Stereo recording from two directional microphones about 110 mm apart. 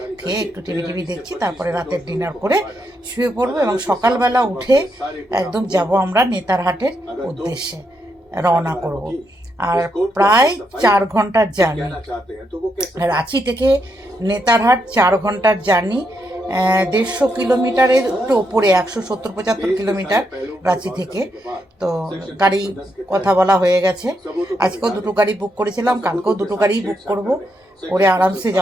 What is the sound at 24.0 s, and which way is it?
Speech, 25° right (ahead or behind).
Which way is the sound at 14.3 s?
35° right (ahead or behind).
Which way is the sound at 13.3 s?
35° right (ahead or behind).